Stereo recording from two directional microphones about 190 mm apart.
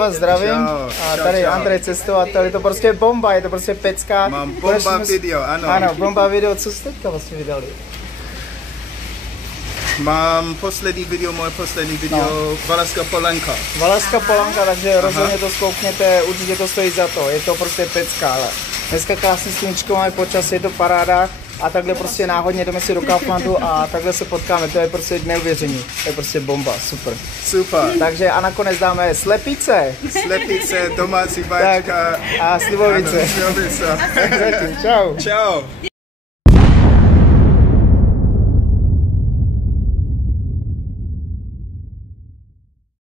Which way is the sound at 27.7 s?
10° left (ahead or behind).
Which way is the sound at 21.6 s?
10° left (ahead or behind).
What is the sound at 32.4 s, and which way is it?
Speech, 10° left (ahead or behind).